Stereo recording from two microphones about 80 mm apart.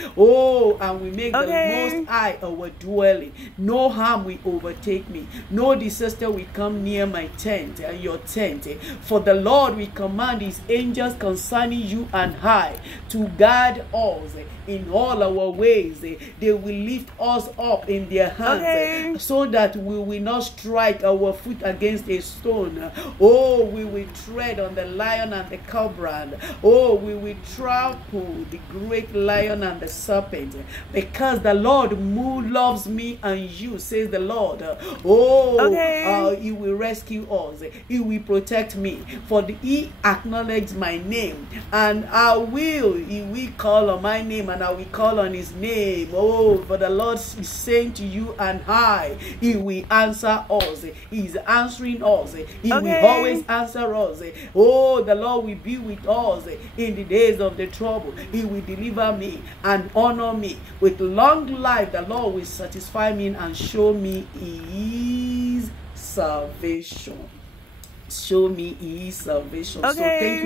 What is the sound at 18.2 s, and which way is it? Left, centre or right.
Speech, left.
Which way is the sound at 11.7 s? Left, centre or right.
Centre.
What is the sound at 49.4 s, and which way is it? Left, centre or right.
Speech, centre.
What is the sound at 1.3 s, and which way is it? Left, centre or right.
Speech, left.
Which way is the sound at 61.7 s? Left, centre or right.
Centre.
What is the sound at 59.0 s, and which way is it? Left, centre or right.
Speech, centre.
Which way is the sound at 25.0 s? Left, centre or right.
Centre.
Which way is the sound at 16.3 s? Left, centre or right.
Centre.